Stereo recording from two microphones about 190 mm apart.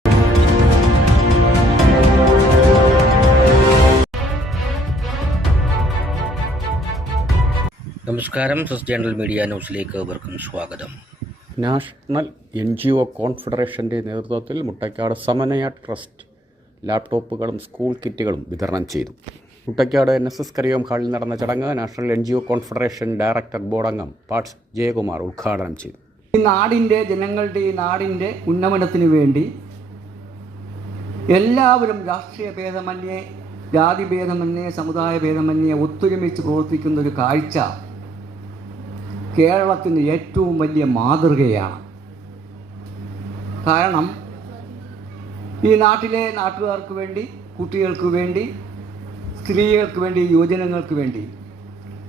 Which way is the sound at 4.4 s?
Centre (ahead or behind).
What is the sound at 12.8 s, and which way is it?
Speech, 30° right (ahead or behind).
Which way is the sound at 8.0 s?
10° right (ahead or behind).